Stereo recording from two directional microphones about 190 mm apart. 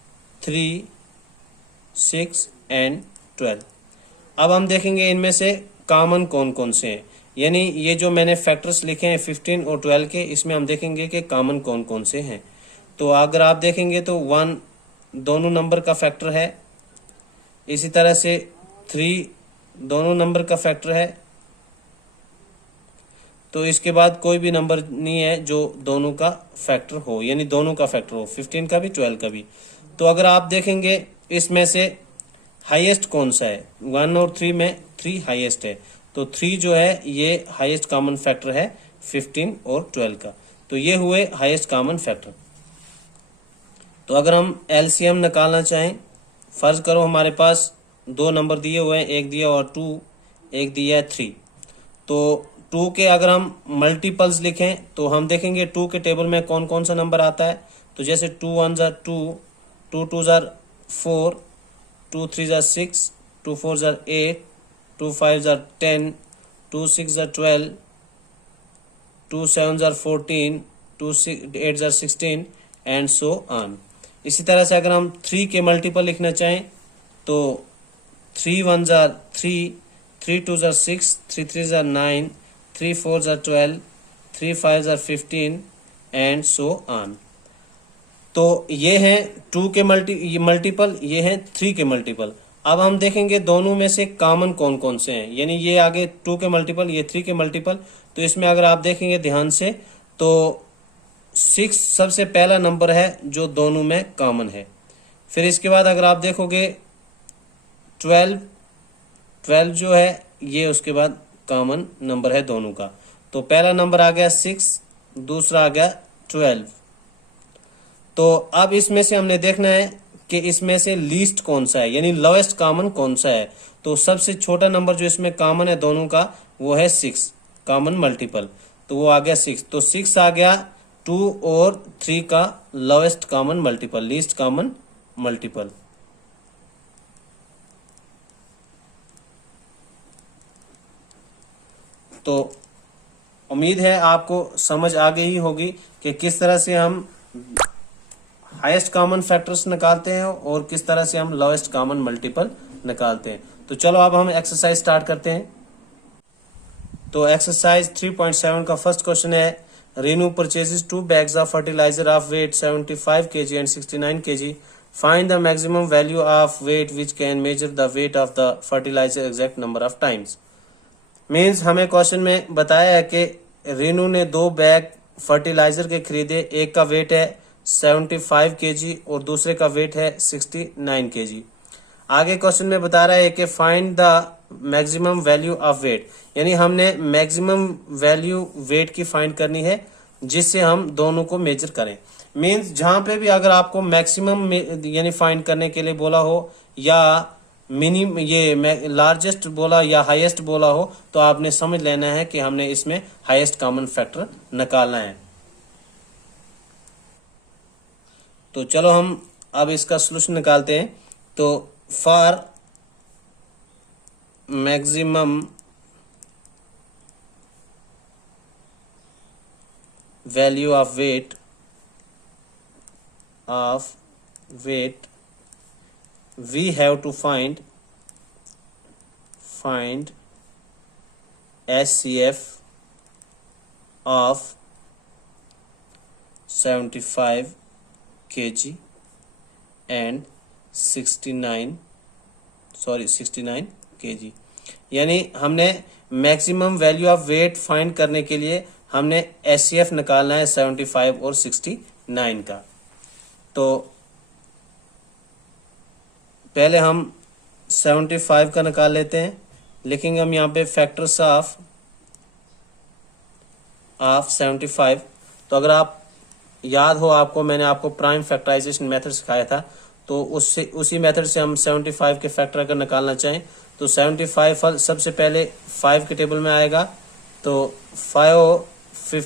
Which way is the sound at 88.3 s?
25° left (ahead or behind).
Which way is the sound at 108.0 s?
30° left (ahead or behind).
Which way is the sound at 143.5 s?
25° left (ahead or behind).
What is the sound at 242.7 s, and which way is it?
Speech, 30° left (ahead or behind).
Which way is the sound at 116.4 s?
30° left (ahead or behind).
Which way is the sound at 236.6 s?
35° left (ahead or behind).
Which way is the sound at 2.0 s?
30° left (ahead or behind).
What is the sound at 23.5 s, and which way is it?
Speech, 30° left (ahead or behind).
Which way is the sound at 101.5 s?
35° left (ahead or behind).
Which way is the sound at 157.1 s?
25° left (ahead or behind).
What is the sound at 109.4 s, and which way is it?
Speech, 35° left (ahead or behind).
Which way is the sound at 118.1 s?
25° left (ahead or behind).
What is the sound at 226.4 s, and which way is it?
A man's voice, 20° left (ahead or behind).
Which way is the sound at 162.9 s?
20° left (ahead or behind).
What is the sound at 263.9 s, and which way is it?
Speech, 35° left (ahead or behind).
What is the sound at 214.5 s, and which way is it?
Speech, 30° left (ahead or behind).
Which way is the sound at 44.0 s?
35° left (ahead or behind).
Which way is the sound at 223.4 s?
25° left (ahead or behind).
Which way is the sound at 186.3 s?
20° left (ahead or behind).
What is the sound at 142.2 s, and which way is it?
Speech, 30° left (ahead or behind).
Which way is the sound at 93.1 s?
30° left (ahead or behind).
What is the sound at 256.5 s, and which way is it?
Speech, 30° left (ahead or behind).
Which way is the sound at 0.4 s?
30° left (ahead or behind).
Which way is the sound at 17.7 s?
30° left (ahead or behind).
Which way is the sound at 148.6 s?
15° left (ahead or behind).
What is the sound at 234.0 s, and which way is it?
Speech, 20° left (ahead or behind).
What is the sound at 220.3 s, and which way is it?
A man's voice, 30° left (ahead or behind).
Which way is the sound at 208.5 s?
30° left (ahead or behind).